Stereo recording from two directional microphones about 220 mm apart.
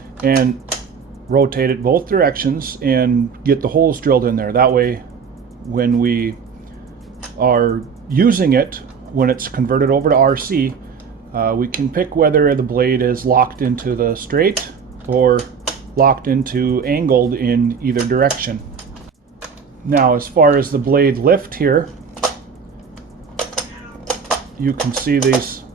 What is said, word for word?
and rotate it both directions and get the holes drilled in there. That way when we are using it, when it's converted over to R C, uh, we can pick whether the blade is locked into the straight or locked into angled in either direction. Now, as far as the blade lift here, you can see these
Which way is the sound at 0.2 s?
40° right (ahead or behind).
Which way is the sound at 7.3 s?
40° right (ahead or behind).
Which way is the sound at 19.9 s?
40° right (ahead or behind).